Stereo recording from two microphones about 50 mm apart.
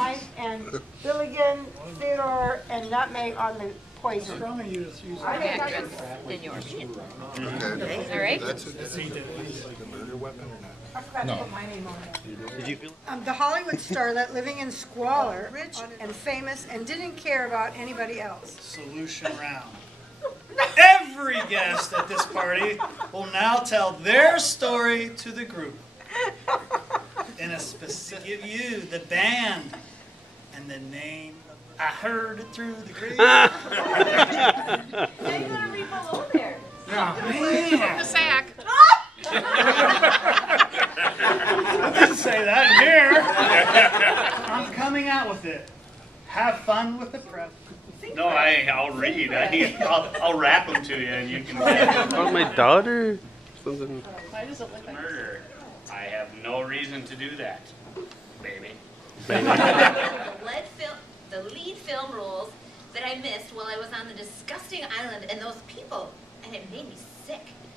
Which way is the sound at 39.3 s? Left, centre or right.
Centre.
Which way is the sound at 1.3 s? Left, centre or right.
Right.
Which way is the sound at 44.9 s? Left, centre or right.
Left.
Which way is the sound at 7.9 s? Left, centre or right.
Centre.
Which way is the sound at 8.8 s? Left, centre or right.
Right.